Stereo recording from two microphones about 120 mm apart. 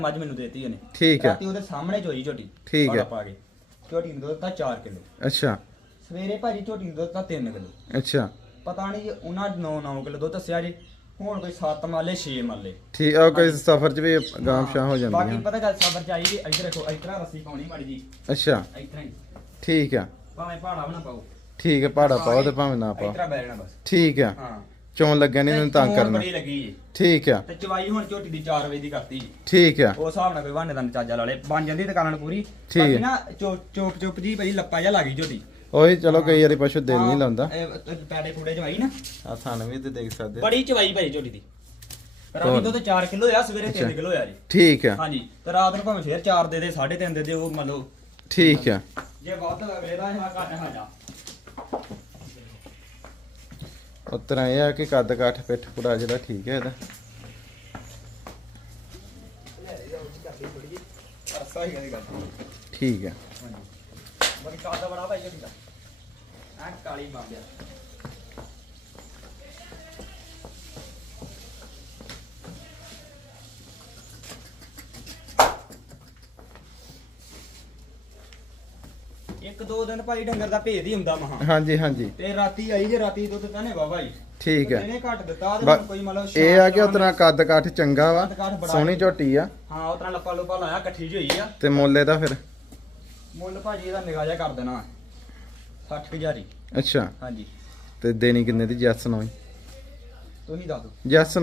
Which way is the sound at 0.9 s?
25° left (ahead or behind).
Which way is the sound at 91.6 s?
25° left (ahead or behind).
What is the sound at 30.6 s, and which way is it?
Speech, 5° right (ahead or behind).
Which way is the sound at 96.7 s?
25° left (ahead or behind).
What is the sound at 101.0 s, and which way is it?
Speech, 30° left (ahead or behind).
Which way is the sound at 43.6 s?
25° left (ahead or behind).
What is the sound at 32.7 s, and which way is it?
A man's voice, 35° left (ahead or behind).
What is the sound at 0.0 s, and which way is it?
A man's voice, 55° left (ahead or behind).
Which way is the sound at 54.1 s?
25° left (ahead or behind).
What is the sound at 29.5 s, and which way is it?
A man's voice, 35° left (ahead or behind).